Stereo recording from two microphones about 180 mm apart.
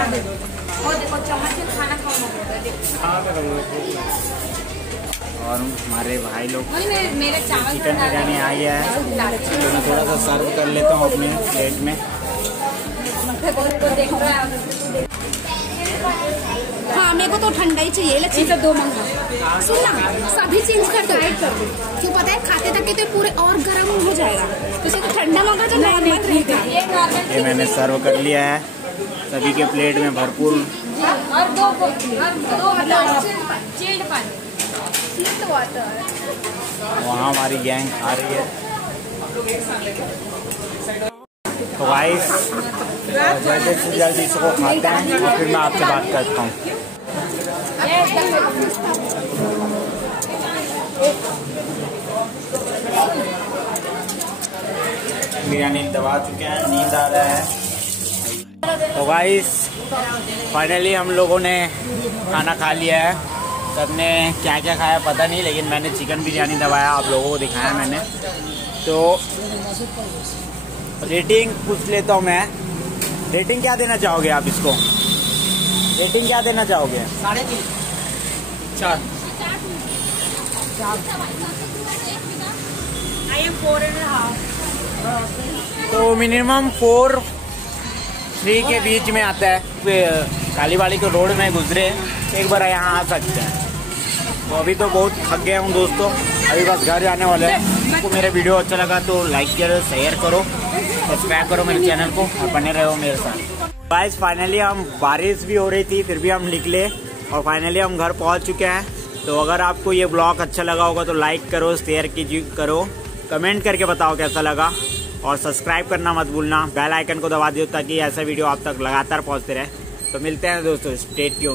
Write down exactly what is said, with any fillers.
देखो चम्मच से खाना खाना और हमारे भाई लोग चिकन बिरयानी आ गया है, तो मैं थोड़ा सा सर्व कर लेता हूँ अपने प्लेट में। हाँ मेरे को तो ठंडा ही चाहिए, लच्छी से दो मंगा। सुनना सभी चेंज कर दो, ऐड कर दो, क्यों पता है खाते तक के तो पूरे और गर्म हो जाएगा, तो तो ठंडा मंगा तो नॉर्मल रहेगा। ये मैंने सर्व कर लिया है सभी के प्लेट में भरपूर। और दो चिल्ड पानी वहाँ हमारी गैंग खा रही है। तो गाइस जल्दी से जल्दी इसको खाते हैं और फिर मैं आपसे बात करता हूँ। बिरयानी दबा चुके हैं, नींद आ रहा है। तो गाइस फाइनली हम लोगों ने खाना खा लिया है। सबने क्या क्या खाया पता नहीं, लेकिन मैंने चिकन बिरयानी दबाया, आप लोगों को दिखाया मैंने। तो रेटिंग पूछ लेता हूँ मैं, रेटिंग क्या देना चाहोगे आप इसको? रेटिंग क्या देना चाहोगे? साढ़े तीन चार I am four and half. तो मिनिमम फोर थ्री के बीच में आता है। कालीबाड़ी के रोड में गुजरे एक बार यहाँ आ सकते हैं। तो अभी तो बहुत थक गए हूँ दोस्तों, अभी बस घर जाने वाले हैं। आपको मेरा वीडियो अच्छा लगा तो लाइक करो, शेयर करो, सब्सक्राइब करो मेरे चैनल को और बने रहो मेरे साथ। गाइस फाइनली हम, बारिश भी हो रही थी फिर भी हम निकले और फाइनली हम घर पहुँच चुके हैं। तो अगर आपको ये ब्लॉग अच्छा लगा होगा तो लाइक करो, शेयर कीजिए करो, कमेंट करके बताओ कैसा लगा और सब्सक्राइब करना मत भूलना। बेल आइकन को दबा दो ताकि ऐसा वीडियो आप तक लगातार पहुँचते रहे। तो मिलते हैं दोस्तों, स्टे ट्यून्ड।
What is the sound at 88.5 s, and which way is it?
Speech, 5° left (ahead or behind).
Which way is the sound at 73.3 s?
15° left (ahead or behind).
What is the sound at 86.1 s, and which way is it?
Speech, centre (ahead or behind).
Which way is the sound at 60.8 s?
Centre (ahead or behind).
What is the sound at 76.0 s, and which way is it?
Speech, 20° left (ahead or behind).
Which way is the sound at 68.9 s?
Centre (ahead or behind).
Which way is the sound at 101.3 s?
Centre (ahead or behind).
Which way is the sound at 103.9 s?
10° right (ahead or behind).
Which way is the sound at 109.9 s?
5° left (ahead or behind).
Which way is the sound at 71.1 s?
5° right (ahead or behind).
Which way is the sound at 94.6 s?
5° left (ahead or behind).